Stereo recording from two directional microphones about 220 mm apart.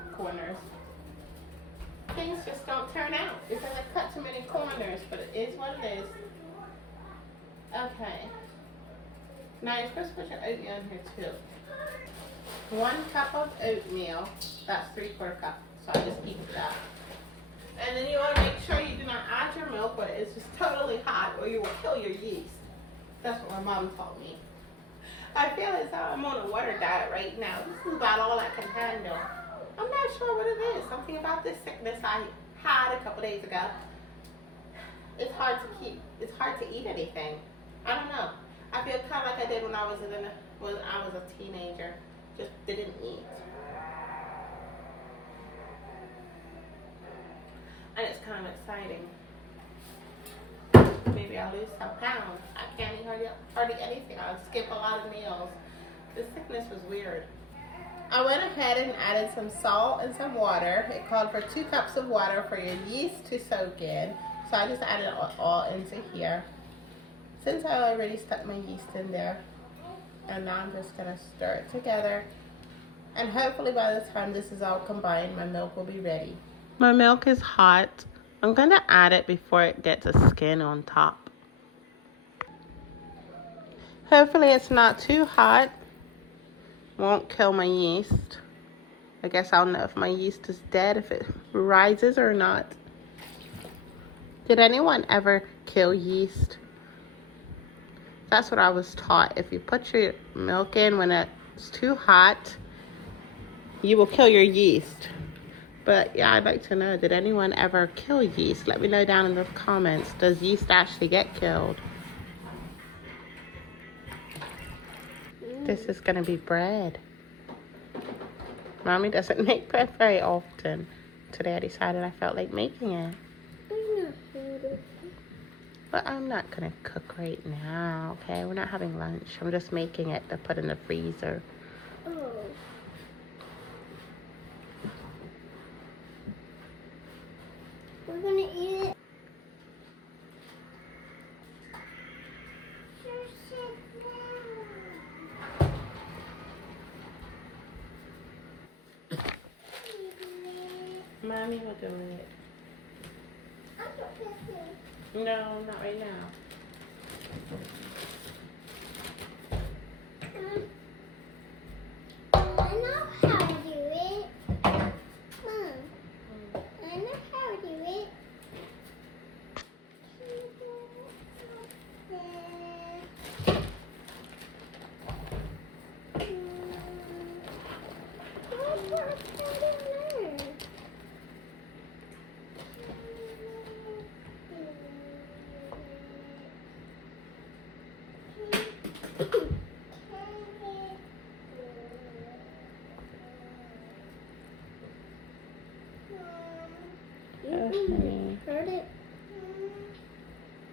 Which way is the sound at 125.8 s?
Centre (ahead or behind).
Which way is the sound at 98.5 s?
15° left (ahead or behind).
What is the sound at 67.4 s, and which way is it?
A woman's voice, 20° left (ahead or behind).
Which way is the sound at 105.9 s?
35° left (ahead or behind).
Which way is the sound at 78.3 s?
30° left (ahead or behind).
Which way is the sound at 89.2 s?
15° left (ahead or behind).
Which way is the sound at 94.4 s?
20° left (ahead or behind).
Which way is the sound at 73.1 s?
20° left (ahead or behind).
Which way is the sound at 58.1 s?
20° left (ahead or behind).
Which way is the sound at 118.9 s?
5° left (ahead or behind).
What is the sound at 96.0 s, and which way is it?
Speech, 50° left (ahead or behind).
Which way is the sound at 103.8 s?
30° left (ahead or behind).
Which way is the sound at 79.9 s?
90° left.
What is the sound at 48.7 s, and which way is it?
A woman's voice, 10° left (ahead or behind).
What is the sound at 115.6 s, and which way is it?
Speech, 10° left (ahead or behind).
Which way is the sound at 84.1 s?
20° left (ahead or behind).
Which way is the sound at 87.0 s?
10° left (ahead or behind).